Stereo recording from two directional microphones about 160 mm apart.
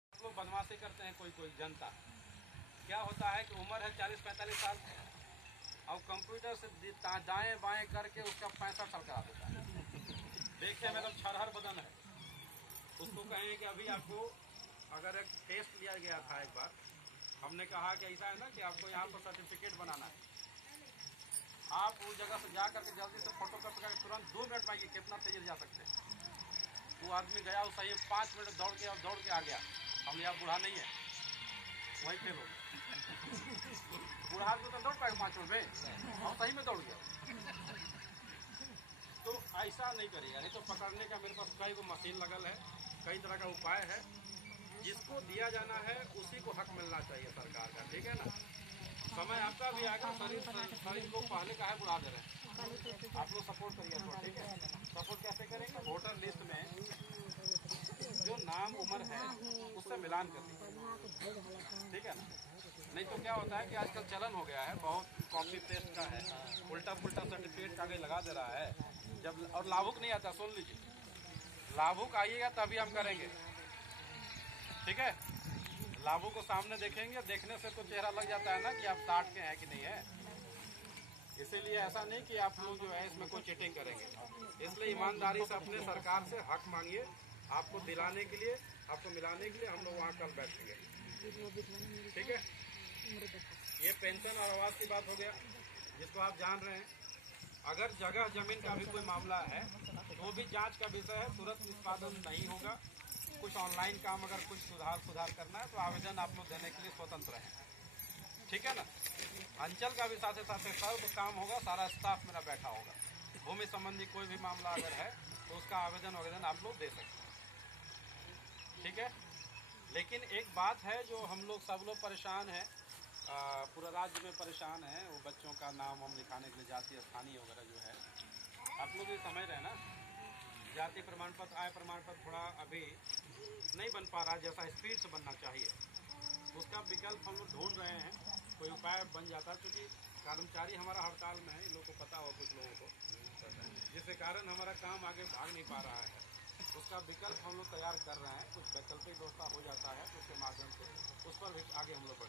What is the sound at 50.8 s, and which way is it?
Speech, 35° left (ahead or behind).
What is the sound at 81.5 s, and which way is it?
A man's voice, 25° left (ahead or behind).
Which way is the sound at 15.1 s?
60° left (ahead or behind).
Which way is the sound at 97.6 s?
45° left (ahead or behind).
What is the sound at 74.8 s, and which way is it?
Speech, centre (ahead or behind).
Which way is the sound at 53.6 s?
5° left (ahead or behind).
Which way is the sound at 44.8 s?
70° left (ahead or behind).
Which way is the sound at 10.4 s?
25° left (ahead or behind).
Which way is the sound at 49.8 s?
35° left (ahead or behind).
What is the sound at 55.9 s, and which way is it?
Speech, 20° left (ahead or behind).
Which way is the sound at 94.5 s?
80° left.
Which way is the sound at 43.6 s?
60° left (ahead or behind).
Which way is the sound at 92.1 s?
90° left.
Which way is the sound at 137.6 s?
30° left (ahead or behind).